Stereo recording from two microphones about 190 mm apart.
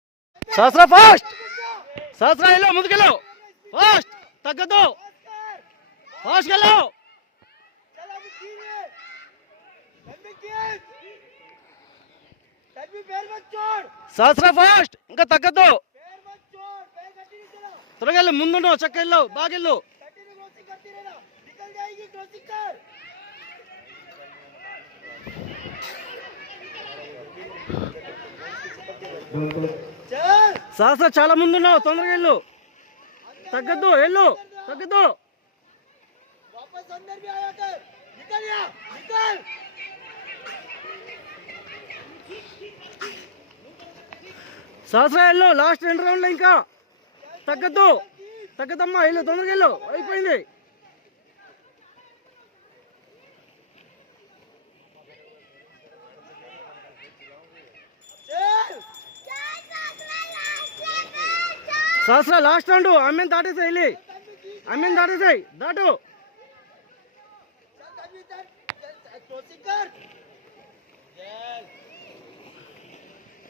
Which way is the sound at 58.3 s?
50° right (ahead or behind).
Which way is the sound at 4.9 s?
35° right (ahead or behind).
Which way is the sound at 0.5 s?
Centre (ahead or behind).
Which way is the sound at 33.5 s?
90° left.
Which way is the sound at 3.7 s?
85° left.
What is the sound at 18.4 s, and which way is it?
Speech, 70° left (ahead or behind).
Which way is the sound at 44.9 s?
80° left.